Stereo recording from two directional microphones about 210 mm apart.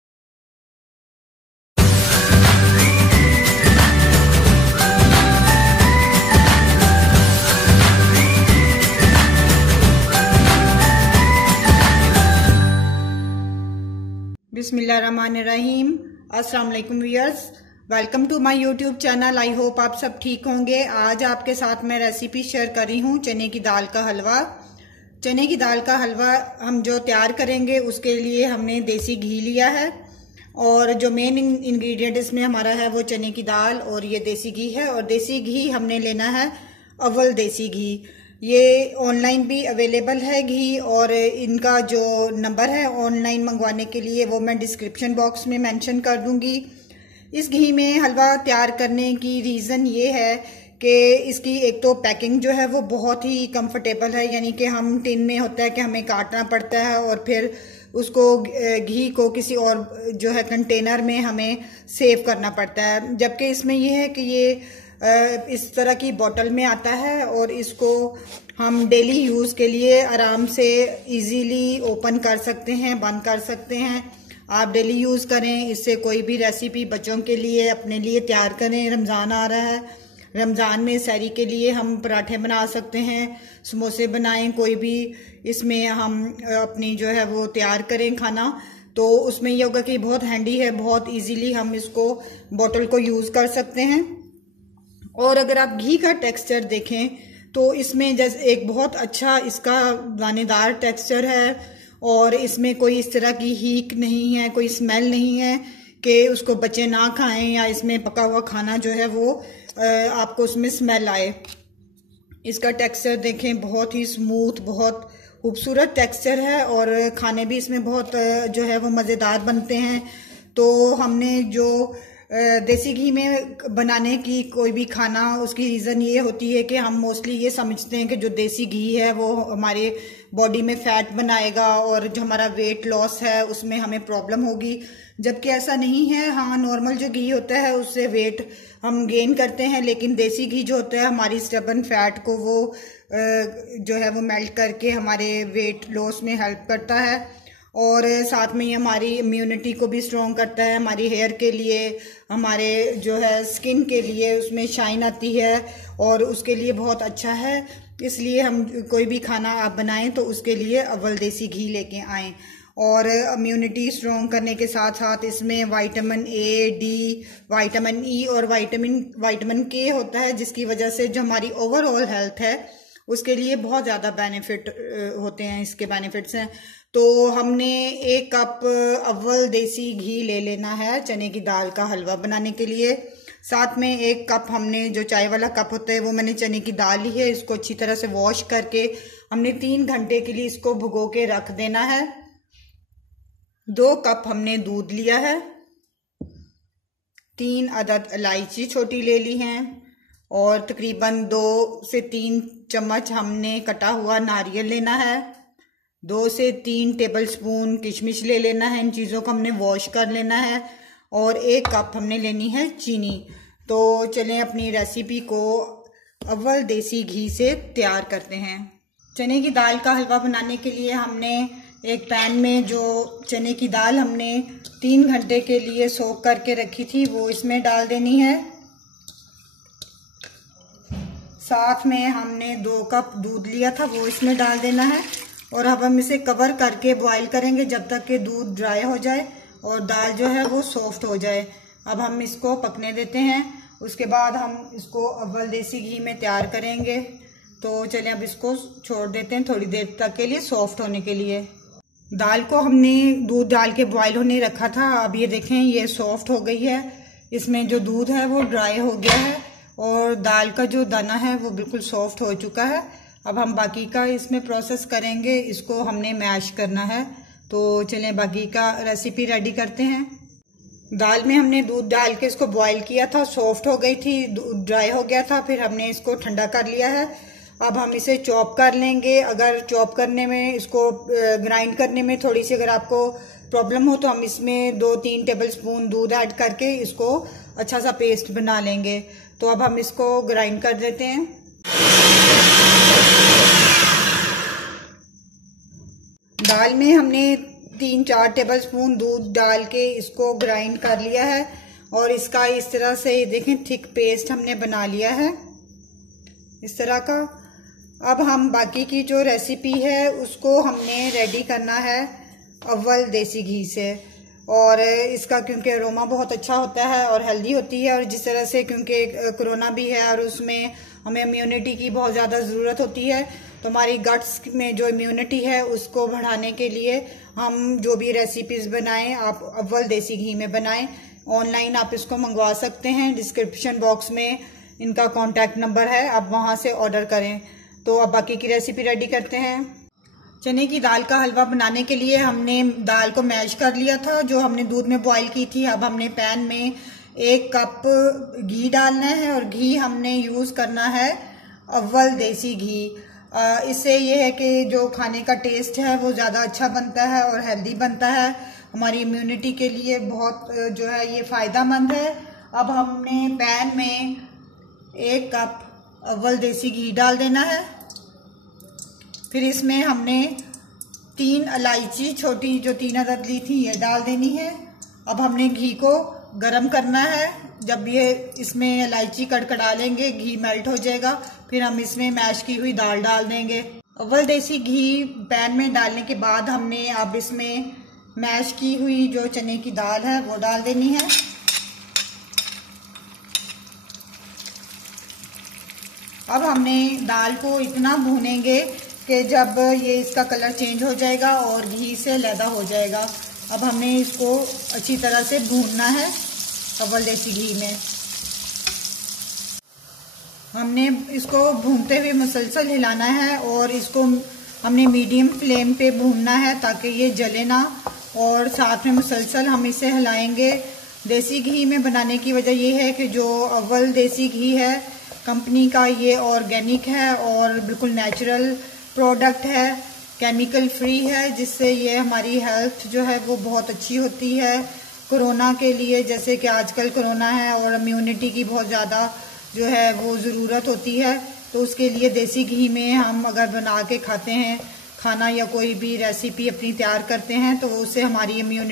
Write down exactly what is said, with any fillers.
बिस्मिल्लाहिर्रहमानिर्रहीम। अस्सलाम वालेकुम viewers, welcome to my YouTube channel. I hope आप सब ठीक होंगे। आज आपके साथ मैं रेसिपी शेयर कर रही हूँ चने की दाल का हलवा। चने की दाल का हलवा हम जो तैयार करेंगे उसके लिए हमने देसी घी लिया है और जो मेन इंग्रेडिएंट इसमें हमारा है वो चने की दाल और ये देसी घी है। और देसी घी हमने लेना है अव्वल देसी घी। ये ऑनलाइन भी अवेलेबल है घी और इनका जो नंबर है ऑनलाइन मंगवाने के लिए वो मैं डिस्क्रिप्शन बॉक्स में मेंशन कर दूंगी। इस घी में हलवा तैयार करने की रीज़न ये है कि इसकी एक तो पैकिंग जो है वो बहुत ही कंफर्टेबल है, यानी कि हम टिन में होता है कि हमें काटना पड़ता है और फिर उसको घी को किसी और जो है कंटेनर में हमें सेव करना पड़ता है। जबकि इसमें यह है कि ये इस तरह की बोतल में आता है और इसको हम डेली यूज़ के लिए आराम से इजीली ओपन कर सकते हैं, बंद कर सकते हैं। आप डेली यूज़ करें, इससे कोई भी रेसिपी बच्चों के लिए अपने लिए तैयार करें। रमज़ान आ रहा है, रमज़ान में सहरी के लिए हम पराठे बना सकते हैं, समोसे बनाएं, कोई भी इसमें हम अपनी जो है वो तैयार करें खाना, तो उसमें यह होगा कि बहुत हैंडी है, बहुत इजीली हम इसको बोतल को यूज़ कर सकते हैं। और अगर आप घी का टेक्सचर देखें तो इसमें जैसे एक बहुत अच्छा इसका दानेदार टेक्सचर है और इसमें कोई इस तरह की हीक नहीं है, कोई स्मेल नहीं है कि उसको बच्चे ना खाएं या इसमें पका हुआ खाना जो है वो आपको उसमें स्मेल आए। इसका टेक्सचर देखें, बहुत ही स्मूथ, बहुत खूबसूरत टेक्सचर है और खाने भी इसमें बहुत जो है वो मज़ेदार बनते हैं। तो हमने जो देसी घी में बनाने की कोई भी खाना, उसकी रीज़न ये होती है कि हम मोस्टली ये समझते हैं कि जो देसी घी है वो हमारे बॉडी में फैट बनाएगा और जो हमारा वेट लॉस है उसमें हमें प्रॉब्लम होगी, जबकि ऐसा नहीं है। हाँ, नॉर्मल जो घी होता है उससे वेट हम गेन करते हैं, लेकिन देसी घी जो होता है हमारी स्टबन फैट को वो जो है वो मेल्ट करके हमारे वेट लॉस में हेल्प करता है और साथ में ये हमारी इम्यूनिटी को भी स्ट्रॉन्ग करता है। हमारी हेयर के लिए, हमारे जो है स्किन के लिए उसमें शाइन आती है और उसके लिए बहुत अच्छा है। इसलिए हम कोई भी खाना आप बनाएं तो उसके लिए अव्वल देसी घी लेके आएं। और इम्यूनिटी स्ट्रॉन्ग करने के साथ साथ इसमें vitamin A, D, vitamin E और विटामिन विटामिन के होता है, जिसकी वजह से जो हमारी ओवरऑल हेल्थ है उसके लिए बहुत ज़्यादा बेनिफिट होते हैं, इसके बेनिफिट्स हैं। तो हमने एक कप अव्वल देसी घी ले लेना है चने की दाल का हलवा बनाने के लिए। साथ में एक कप हमने जो चाय वाला कप होता है वो मैंने चने की दाल ली है। इसको अच्छी तरह से वॉश करके हमने तीन घंटे के लिए इसको भिगो के रख देना है। दो कप हमने दूध लिया है, तीन अदद इलायची छोटी ले ली हैं और तकरीबन दो से तीन चम्मच हमने कटा हुआ नारियल लेना है। दो से तीन टेबलस्पून किशमिश ले लेना है। इन चीज़ों को हमने वॉश कर लेना है और एक कप हमने लेनी है चीनी। तो चलें अपनी रेसिपी को अव्वल देसी घी से तैयार करते हैं। चने की दाल का हलवा बनाने के लिए हमने एक पैन में जो चने की दाल हमने तीन घंटे के लिए सोक करके रखी थी वो इसमें डाल देनी है। साथ में हमने दो कप दूध लिया था वो इसमें डाल देना है और अब हम इसे कवर करके बॉईल करेंगे जब तक कि दूध ड्राई हो जाए और दाल जो है वो सॉफ्ट हो जाए। अब हम इसको पकने देते हैं, उसके बाद हम इसको अव्वल देसी घी में तैयार करेंगे। तो चलिए अब इसको छोड़ देते हैं थोड़ी देर तक के लिए सॉफ्ट होने के लिए। दाल को हमने दूध डाल के बॉईल होने रखा था, अब ये देखें ये सॉफ्ट हो गई है, इसमें जो दूध है वो ड्राई हो गया है और दाल का जो दाना है वो बिल्कुल सॉफ्ट हो चुका है। अब हम बाकी का इसमें प्रोसेस करेंगे, इसको हमने मैश करना है। तो चलिए बाकी का रेसिपी रेडी करते हैं। दाल में हमने दूध डाल के इसको बॉईल किया था, सॉफ्ट हो गई थी, दूध ड्राई हो गया था, फिर हमने इसको ठंडा कर लिया है। अब हम इसे चॉप कर लेंगे। अगर चॉप करने में, इसको ग्राइंड करने में थोड़ी सी अगर आपको प्रॉब्लम हो तो हम इसमें दो तीन टेबल स्पून दूध ऐड करके इसको अच्छा सा पेस्ट बना लेंगे। तो अब हम इसको ग्राइंड कर देते हैं। दाल में हमने तीन चार टेबल स्पून दूध डाल के इसको ग्राइंड कर लिया है और इसका इस तरह से देखें थिक पेस्ट हमने बना लिया है इस तरह का। अब हम बाकी की जो रेसिपी है उसको हमने रेडी करना है अव्वल देसी घी से, और इसका क्योंकि अरोमा बहुत अच्छा होता है और हेल्दी होती है, और जिस तरह से क्योंकि कोरोना भी है और उसमें हमें इम्यूनिटी की बहुत ज़्यादा ज़रूरत होती है, तो हमारी गट्स में जो इम्यूनिटी है उसको बढ़ाने के लिए हम जो भी रेसिपीज़ बनाएं आप अव्वल देसी घी में बनाएं। ऑनलाइन आप इसको मंगवा सकते हैं, डिस्क्रिप्शन बॉक्स में इनका कॉन्टैक्ट नंबर है, आप वहाँ से ऑर्डर करें। तो अब बाकी की रेसिपी रेडी करते हैं। चने की दाल का हलवा बनाने के लिए हमने दाल को मैश कर लिया था जो हमने दूध में बॉईल की थी। अब हमने पैन में एक कप घी डालना है और घी हमने यूज़ करना है अव्वल देसी घी। इससे ये है कि जो खाने का टेस्ट है वो ज़्यादा अच्छा बनता है और हेल्दी बनता है, हमारी इम्यूनिटी के लिए बहुत जो है ये फ़ायदेमंद है। अब हमने पैन में एक कप अव्वल देसी घी डाल देना है, फिर इसमें हमने तीन इलायची छोटी जो तीन अदद ली थी ये डाल देनी है। अब हमने घी को गरम करना है, जब ये इसमें इलायची कड़कड़ा लेंगे घी मेल्ट हो जाएगा, फिर हम इसमें मैश की हुई दाल डाल देंगे। अव्वल देसी घी पैन में डालने के बाद हमने अब इसमें मैश की हुई जो चने की दाल है वो डाल देनी है। अब हमने दाल को इतना भूनेंगे कि जब ये इसका कलर चेंज हो जाएगा और घी से लैदा हो जाएगा। अब हमने इसको अच्छी तरह से भूनना है अव्वल देसी घी में। हमने इसको भूनते हुए मुसलसल हिलाना है और इसको हमने मीडियम फ्लेम पे भूनना है ताकि ये जले ना, और साथ में मुसलसल हम इसे हिलाएंगे। देसी घी में बनाने की वजह ये है कि जो अव्वल देसी घी है कंपनी का ये ऑर्गेनिक है और बिल्कुल नेचुरल प्रोडक्ट है, केमिकल फ्री है, जिससे ये हमारी हेल्थ जो है वो बहुत अच्छी होती है। कोरोना के लिए, जैसे कि आजकल कोरोना है और इम्यूनिटी की बहुत ज़्यादा जो है वो ज़रूरत होती है, तो उसके लिए देसी घी में हम अगर बना के खाते हैं खाना या कोई भी रेसिपी अपनी तैयार करते हैं तो उससे हमारी इम्यूनिटी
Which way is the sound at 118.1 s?
35° left (ahead or behind).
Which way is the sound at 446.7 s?
45° left (ahead or behind).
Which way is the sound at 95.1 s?
30° left (ahead or behind).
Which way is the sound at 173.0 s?
45° left (ahead or behind).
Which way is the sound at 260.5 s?
45° left (ahead or behind).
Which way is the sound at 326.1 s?
40° left (ahead or behind).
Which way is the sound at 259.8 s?
35° left (ahead or behind).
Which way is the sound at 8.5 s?
Centre (ahead or behind).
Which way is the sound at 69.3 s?
35° left (ahead or behind).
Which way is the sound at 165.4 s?
45° left (ahead or behind).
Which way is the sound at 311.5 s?
45° left (ahead or behind).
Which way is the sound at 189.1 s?
35° left (ahead or behind).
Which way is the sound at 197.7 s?
40° left (ahead or behind).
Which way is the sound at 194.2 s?
45° left (ahead or behind).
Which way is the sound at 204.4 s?
45° left (ahead or behind).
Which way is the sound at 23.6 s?
45° left (ahead or behind).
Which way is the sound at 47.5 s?
40° left (ahead or behind).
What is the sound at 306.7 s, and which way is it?
A woman's voice, 40° left (ahead or behind).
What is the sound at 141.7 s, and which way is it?
Speech, 45° left (ahead or behind).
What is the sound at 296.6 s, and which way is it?
A woman's voice, 50° left (ahead or behind).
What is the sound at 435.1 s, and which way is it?
Speech, 45° left (ahead or behind).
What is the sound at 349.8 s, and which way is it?
Speech, 45° left (ahead or behind).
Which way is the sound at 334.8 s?
45° left (ahead or behind).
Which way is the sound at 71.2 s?
35° left (ahead or behind).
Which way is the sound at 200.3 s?
40° left (ahead or behind).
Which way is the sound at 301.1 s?
40° left (ahead or behind).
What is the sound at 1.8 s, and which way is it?
Music, centre (ahead or behind).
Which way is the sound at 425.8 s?
45° left (ahead or behind).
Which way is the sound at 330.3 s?
45° left (ahead or behind).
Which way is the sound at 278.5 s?
40° left (ahead or behind).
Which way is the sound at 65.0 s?
35° left (ahead or behind).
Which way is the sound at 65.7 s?
35° left (ahead or behind).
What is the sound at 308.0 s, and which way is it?
A woman's voice, 40° left (ahead or behind).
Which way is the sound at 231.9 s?
50° left (ahead or behind).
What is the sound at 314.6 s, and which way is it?
A woman's voice, 40° left (ahead or behind).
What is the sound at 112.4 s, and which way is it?
Speech, 40° left (ahead or behind).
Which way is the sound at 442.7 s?
50° left (ahead or behind).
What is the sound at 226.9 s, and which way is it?
Speech, 40° left (ahead or behind).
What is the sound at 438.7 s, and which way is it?
Speech, 50° left (ahead or behind).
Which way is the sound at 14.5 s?
45° left (ahead or behind).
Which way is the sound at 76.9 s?
30° left (ahead or behind).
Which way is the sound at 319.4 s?
45° left (ahead or behind).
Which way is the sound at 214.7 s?
35° left (ahead or behind).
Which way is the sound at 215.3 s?
45° left (ahead or behind).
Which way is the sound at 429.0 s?
45° left (ahead or behind).